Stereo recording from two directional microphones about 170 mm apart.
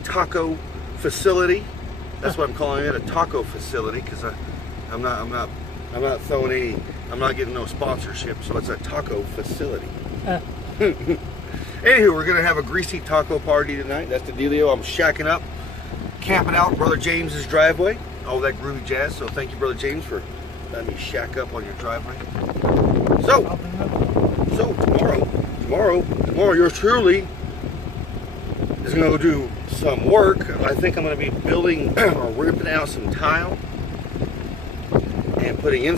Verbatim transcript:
taco facility. That's what I'm calling it, a taco facility, because I'm not, I'm not, I'm not throwing any, I'm not getting no sponsorship, so it's a taco facility. Uh. Anywho, we're gonna have a greasy taco party tonight. That's the dealio. I'm shacking up, camping out Brother James's driveway, all that groovy jazz. So thank you, Brother James, for letting me shack up on your driveway. So, so tomorrow, tomorrow, tomorrow, yours truly is gonna go do some work. I think I'm gonna be building or ripping out some tile and putting in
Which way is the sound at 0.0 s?
10° left (ahead or behind).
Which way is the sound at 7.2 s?
5° left (ahead or behind).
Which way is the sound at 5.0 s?
15° left (ahead or behind).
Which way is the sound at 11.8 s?
10° left (ahead or behind).